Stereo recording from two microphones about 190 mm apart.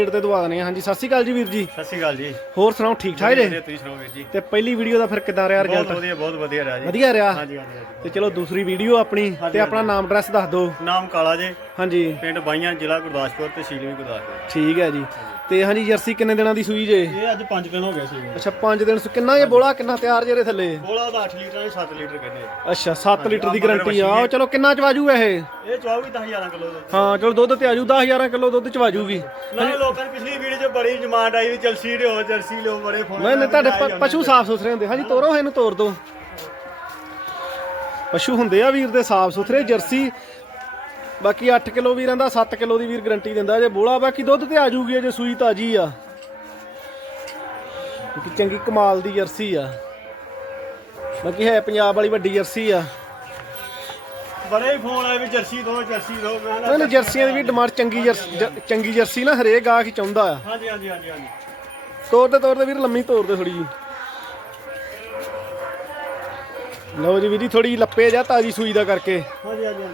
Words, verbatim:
ਤੇ ਦਵਾ ਦਨੇ ਹਾਂਜੀ ਸਤਿ ਸ਼੍ਰੀ ਅਕਾਲ ਜੀ ਵੀਰ ਜੀ। ਸਤਿ ਸ਼੍ਰੀ ਅਕਾਲ ਜੀ। ਹੋਰ ਸੁਣਾਓ ਠੀਕ ਠਾਕ ਜੀ? ਤੁਸੀਂ ਸੁਣਾਓ ਵੀਰ ਜੀ। ਤੇ ਪਹਿਲੀ ਵੀਡੀਓ ਦਾ ਫਿਰ ਕਿਦਾਂ ਰਿਹਾ ਰਿਜ਼ਲਟ? ਬਹੁਤ ਵਧੀਆ ਬਹੁਤ ਵਧੀਆ ਰਿਹਾ ਜੀ। ਵਧੀਆ ਰਿਹਾ ਹਾਂਜੀ ਹਾਂਜੀ। ਤੇ ਚਲੋ ਦੂਸਰੀ ਵੀਡੀਓ ਆਪਣੀ ਤੇ ਆਪਣਾ ਨਾਮ ਐਡਰੈਸ ਦੱਸ ਦਿਓ। ਨਾਮ ਕਾਲਾ ਜੀ ਹਾਂਜੀ, ਪਿੰਡ ਬਾਈਆਂ, ਜ਼ਿਲ੍ਹਾ ਗੁਰਦਾਸਪੁਰ, ਤਹਿਸੀਲ ਵੀ ਗੁਰਦਾਸਪੁਰ। ਠੀਕ ਹੈ ਜੀ। ਤੇ ਹਾਂਜੀ ਜਰਸੀ ਕਿੰਨੇ ਦਿਨਾਂ ਦੀ ਸੂਈ ਜੇ? ਇਹ ਅੱਜ ਪੰਜ ਦਿਨ ਹੋ ਗਏ ਸੀ। ਅੱਛਾ ਪੰਜ ਦਿਨ। ਕਿੰਨਾ ਇਹ ਬੋਲਾ ਕਿੰਨਾ ਤਿਆਰ ਜਿਹੜੇ ਥੱਲੇ? ਬੋਲਾ ਦਾ ਅੱਠ ਲੀਟਰ ਸੱਤ ਲੀਟਰ ਕਹਿੰਦੇ। ਅੱਛਾ ਸੱਤ ਲੀਟਰ ਦੀ ਗਾਰੰਟੀ ਆ। ਚਲੋ ਕਿੰਨਾ ਚਵਾਜੂ ਇਹ? ਇਹ ਚਵਾਜੂ ਦਸ ਗਿਆਰਾਂ ਕਿਲੋ। ਹਾਂ ਚਲੋ ਦੁੱਧ ਤੇ ਆਜੂ ਦਸ ਗਿਆਰਾਂ ਕਿਲੋ ਦੁੱਧ ਚਵਾਜੂਗੀ। ਨਾਲੇ ਲੋਕਾਂ ਦੀ ਪਿਛਲੀ ਵੀਡੀਓ 'ਚ ਬੜੀ ਡਿਮਾਂਡ ਆਈ ਵੀ ਜਰਸੀ ਲਿਓ ਜਰਸੀ ਲਿਓ, ਬੜੇ ਫੋਨ ਨਹੀਂ ਤੁਹਾਡੇ ਪਸ਼ੂ ਸਾਫ ਸੁਥਰੇ ਹੁੰਦੇ। ਹਾਂਜੀ ਤੋਰੋ ਇਹਨੂੰ, ਤੋਰ ਦੋ। ਪਸ਼ੂ ਹੁੰਦੇ ਆ ਵੀਰ ਦੇ ਸਾਫ ਸੁਥਰੇ ਜਰਸੀ। ਬਾਕੀ ਅੱਠ ਕਿਲੋ ਵੀਰਾਂ ਦਾ ਸੱਤ ਕਿਲੋ ਦੀ ਵੀਰ ਗਰੰਟੀ ਦਿੰਦਾ ਜੇ ਬੋਲਾ। ਬਾਕੀ ਦੁੱਧ ਤੇ ਆ ਜੂਗੀ ਜੇ ਸੂਈ ਤਾਜੀ ਆ, ਚੰਗੀ ਕਮਾਲ ਦੀ ਜਰਸੀ ਆ। ਬਾਕੀ ਹੈ ਪੰਜਾਬ ਵਾਲੀ ਵੱਡੀ ਜਰਸੀ ਆ। ਬੜੇ ਫੋਨ ਆਏ ਵੀ ਜਰਸੀ ਦੋ ਜਰਸੀ ਦੋ। ਮੈਂ ਨਾ ਜਰਸੀਆਂ ਦੀ ਵੀ ਡਿਮਾਂਡ ਚੰਗੀ ਜਰਸੀ ਚੰਗੀ ਜਰਸੀ ਨਾ ਹਰੇਕ ਗਾਹਕ ਹੀ ਚਾਹੁੰਦਾ ਆ। ਹਾਂਜੀ ਹਾਂਜੀ ਹਾਂਜੀ ਹਾਂਜੀ। ਤੋਰ ਦੇ ਤੋਰ ਦੇ ਵੀਰ, ਲੰਮੀ ਤੋਰ ਦੇ ਥੋੜੀ ਜੀ। ਲਓ ਜੀ ਵੀਰ ਜੀ ਥੋੜੀ ਲੱਪੇ ਜਾ ਤਾਜੀ ਸੂਈ ਦਾ ਕਰਕੇ। ਹਾਂਜੀ ਹਾਂਜੀ।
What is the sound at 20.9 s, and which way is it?
A man's voice, 30° right (ahead or behind).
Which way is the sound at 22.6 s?
5° left (ahead or behind).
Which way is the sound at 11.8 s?
Centre (ahead or behind).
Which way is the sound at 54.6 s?
30° left (ahead or behind).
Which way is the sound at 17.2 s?
35° right (ahead or behind).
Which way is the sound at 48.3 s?
15° left (ahead or behind).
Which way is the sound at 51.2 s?
Centre (ahead or behind).